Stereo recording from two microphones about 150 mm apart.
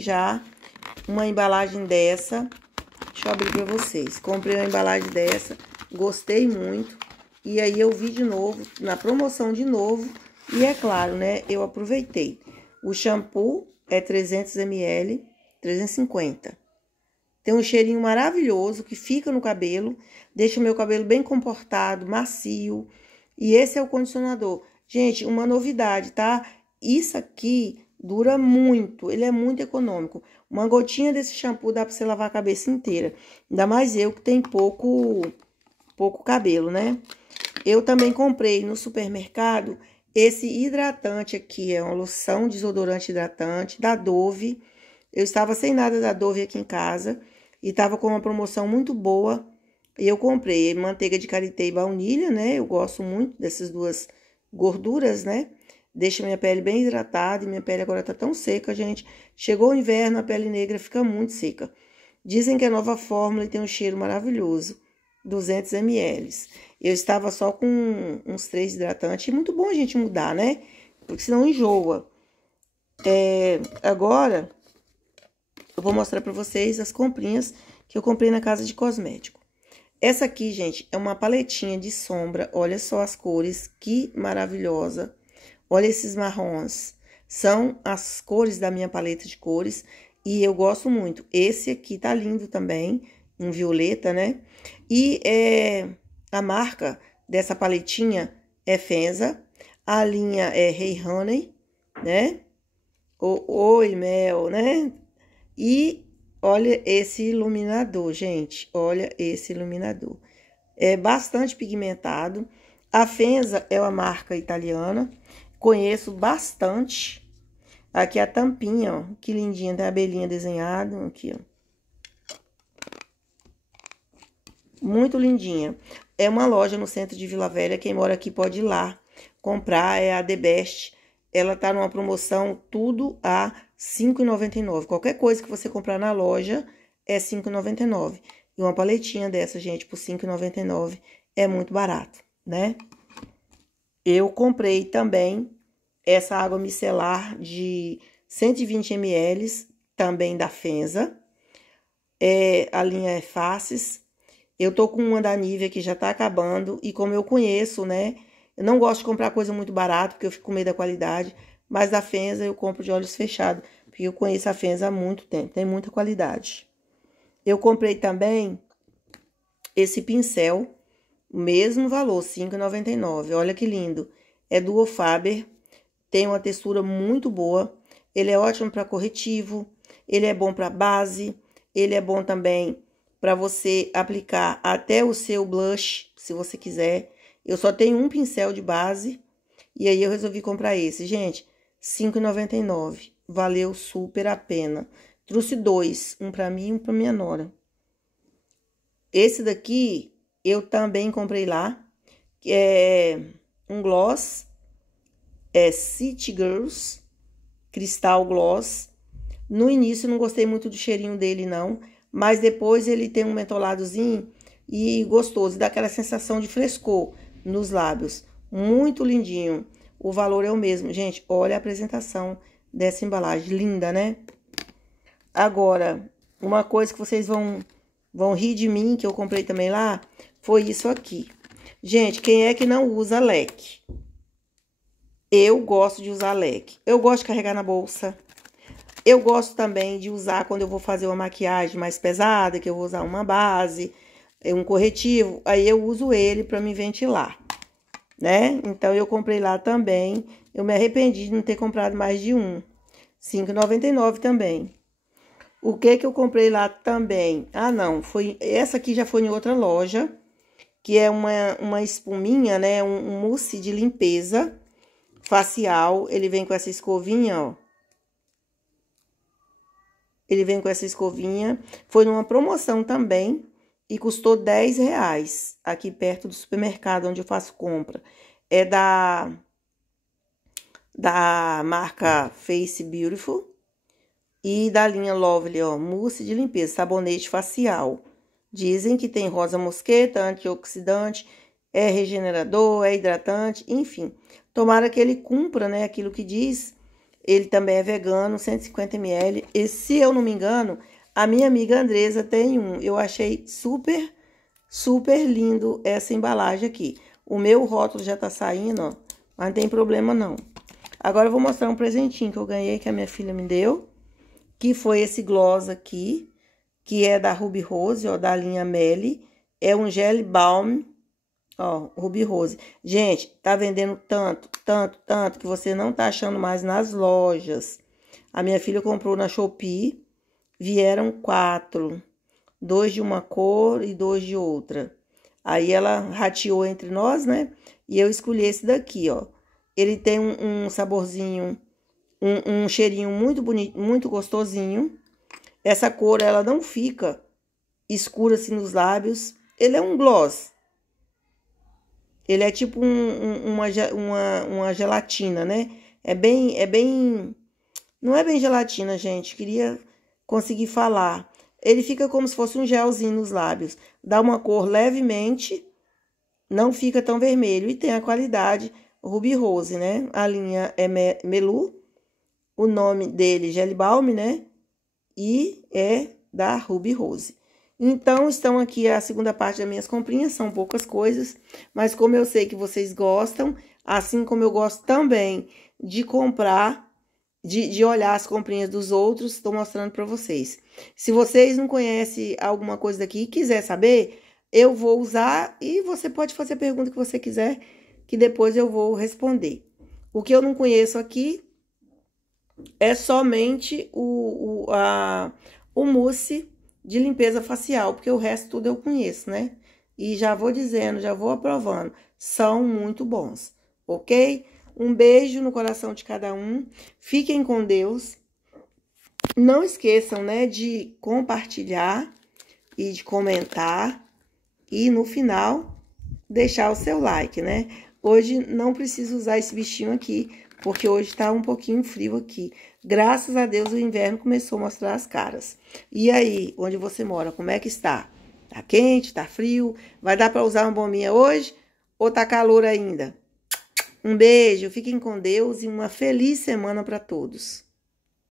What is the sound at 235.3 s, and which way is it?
Speech, centre (ahead or behind).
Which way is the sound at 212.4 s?
5° left (ahead or behind).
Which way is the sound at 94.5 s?
5° left (ahead or behind).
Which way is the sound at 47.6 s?
5° left (ahead or behind).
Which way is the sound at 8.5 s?
15° right (ahead or behind).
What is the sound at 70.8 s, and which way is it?
Speech, centre (ahead or behind).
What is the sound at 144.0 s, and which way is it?
Speech, centre (ahead or behind).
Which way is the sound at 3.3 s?
15° right (ahead or behind).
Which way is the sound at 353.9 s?
5° left (ahead or behind).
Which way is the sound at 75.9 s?
Centre (ahead or behind).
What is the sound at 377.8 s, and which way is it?
Speech, 5° right (ahead or behind).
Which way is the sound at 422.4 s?
15° right (ahead or behind).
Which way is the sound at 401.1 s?
5° right (ahead or behind).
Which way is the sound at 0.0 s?
Centre (ahead or behind).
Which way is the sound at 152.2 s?
5° left (ahead or behind).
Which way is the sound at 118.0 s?
5° left (ahead or behind).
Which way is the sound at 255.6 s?
10° right (ahead or behind).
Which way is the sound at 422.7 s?
Centre (ahead or behind).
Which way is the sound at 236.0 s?
5° left (ahead or behind).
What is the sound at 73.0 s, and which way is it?
Speech, 5° left (ahead or behind).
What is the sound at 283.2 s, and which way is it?
Speech, centre (ahead or behind).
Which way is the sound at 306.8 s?
Centre (ahead or behind).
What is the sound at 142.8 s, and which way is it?
Dishes, 15° right (ahead or behind).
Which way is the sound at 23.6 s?
10° left (ahead or behind).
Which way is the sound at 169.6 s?
Centre (ahead or behind).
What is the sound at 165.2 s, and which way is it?
Speech, 5° right (ahead or behind).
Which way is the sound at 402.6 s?
5° right (ahead or behind).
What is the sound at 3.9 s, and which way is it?
Speech, 10° left (ahead or behind).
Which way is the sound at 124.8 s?
5° left (ahead or behind).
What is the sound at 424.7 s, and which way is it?
Speech, centre (ahead or behind).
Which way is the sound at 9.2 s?
10° left (ahead or behind).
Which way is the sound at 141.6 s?
Centre (ahead or behind).